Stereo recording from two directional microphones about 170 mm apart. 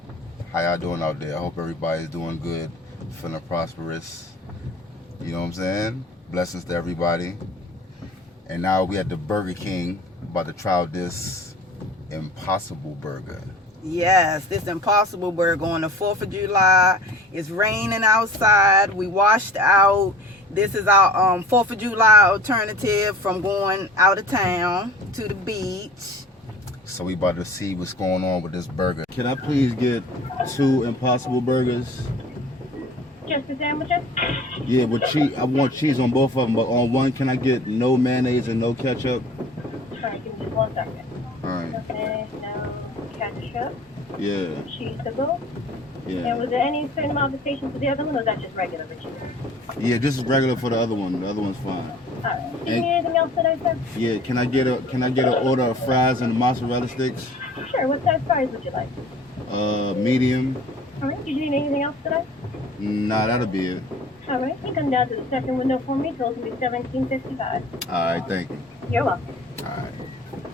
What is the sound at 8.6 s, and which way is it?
Speech, 15° left (ahead or behind).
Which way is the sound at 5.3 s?
15° left (ahead or behind).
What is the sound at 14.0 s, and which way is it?
Speech, 20° right (ahead or behind).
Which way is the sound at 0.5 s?
15° left (ahead or behind).